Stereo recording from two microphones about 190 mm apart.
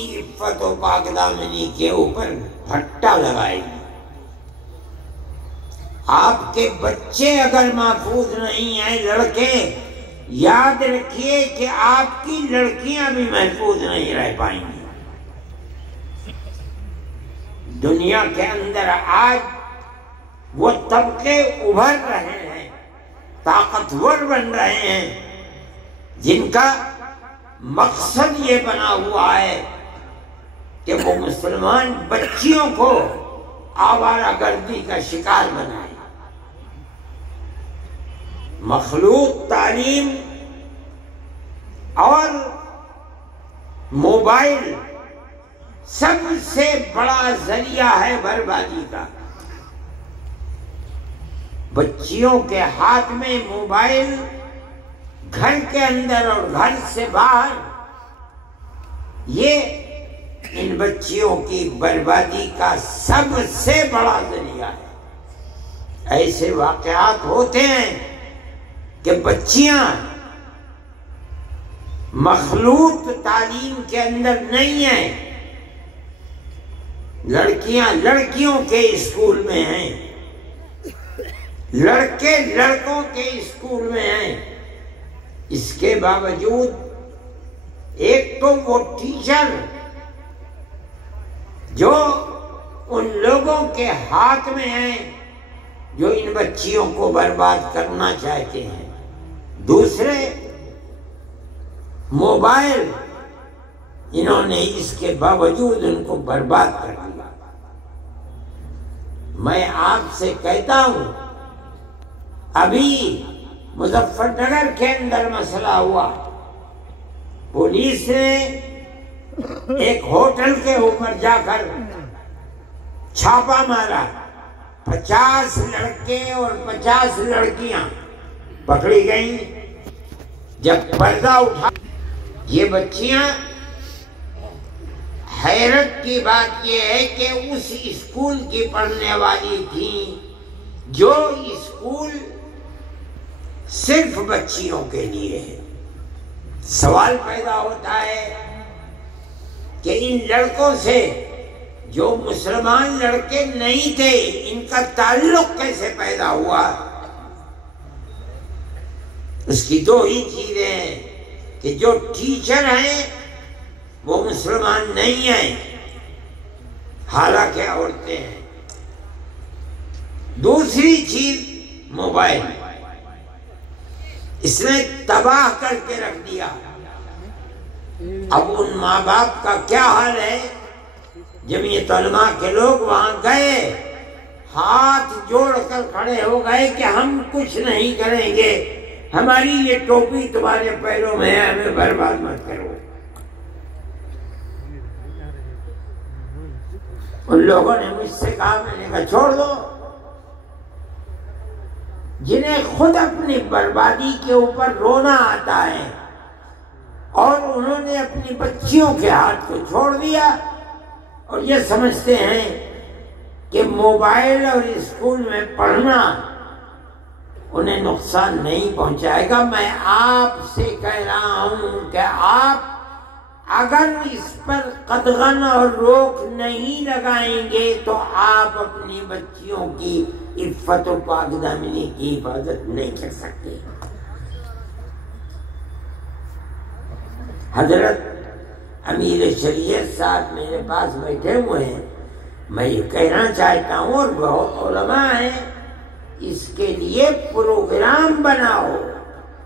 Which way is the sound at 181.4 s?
5° left (ahead or behind).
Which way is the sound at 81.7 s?
5° left (ahead or behind).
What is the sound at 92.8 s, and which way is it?
A man's voice, 5° left (ahead or behind).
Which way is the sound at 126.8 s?
10° left (ahead or behind).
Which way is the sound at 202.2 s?
10° left (ahead or behind).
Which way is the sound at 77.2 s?
5° left (ahead or behind).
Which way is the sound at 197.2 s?
10° left (ahead or behind).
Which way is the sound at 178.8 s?
5° left (ahead or behind).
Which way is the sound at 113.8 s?
5° left (ahead or behind).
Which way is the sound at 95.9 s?
5° left (ahead or behind).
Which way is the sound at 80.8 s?
30° left (ahead or behind).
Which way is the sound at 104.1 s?
5° left (ahead or behind).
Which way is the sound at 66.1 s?
5° left (ahead or behind).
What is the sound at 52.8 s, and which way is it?
A man's voice, 5° left (ahead or behind).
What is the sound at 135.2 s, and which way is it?
A man's voice, 10° left (ahead or behind).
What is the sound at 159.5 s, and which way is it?
A man's voice, 5° left (ahead or behind).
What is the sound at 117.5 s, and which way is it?
A man's voice, 10° left (ahead or behind).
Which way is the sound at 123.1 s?
5° left (ahead or behind).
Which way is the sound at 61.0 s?
10° left (ahead or behind).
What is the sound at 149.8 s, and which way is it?
Speech, 5° left (ahead or behind).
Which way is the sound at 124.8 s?
10° left (ahead or behind).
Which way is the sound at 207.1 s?
10° left (ahead or behind).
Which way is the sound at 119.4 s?
10° left (ahead or behind).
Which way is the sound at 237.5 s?
10° left (ahead or behind).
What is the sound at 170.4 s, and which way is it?
A man's voice, 10° left (ahead or behind).